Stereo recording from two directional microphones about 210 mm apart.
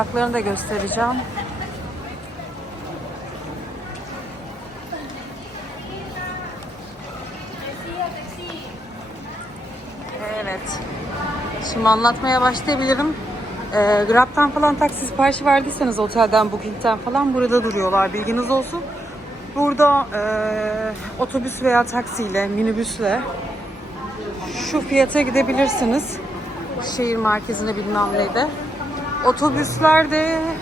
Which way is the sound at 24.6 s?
Centre (ahead or behind).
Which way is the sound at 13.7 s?
20° left (ahead or behind).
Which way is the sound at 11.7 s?
15° left (ahead or behind).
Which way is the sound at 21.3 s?
10° left (ahead or behind).